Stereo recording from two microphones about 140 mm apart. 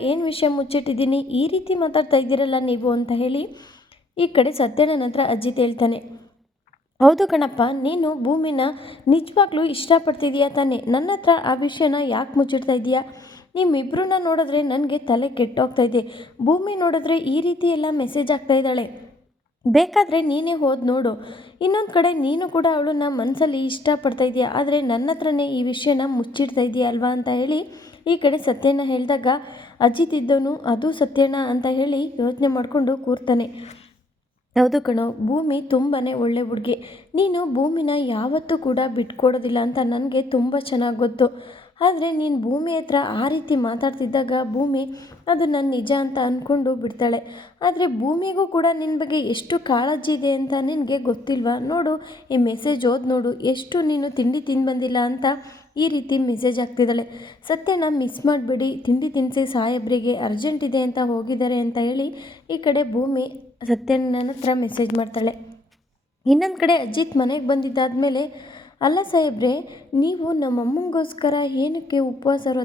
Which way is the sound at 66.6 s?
35° left (ahead or behind).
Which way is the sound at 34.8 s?
35° left (ahead or behind).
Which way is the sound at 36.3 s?
40° left (ahead or behind).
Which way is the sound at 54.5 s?
30° left (ahead or behind).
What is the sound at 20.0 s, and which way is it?
A woman's voice, 35° left (ahead or behind).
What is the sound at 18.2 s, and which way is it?
A woman's voice, 35° left (ahead or behind).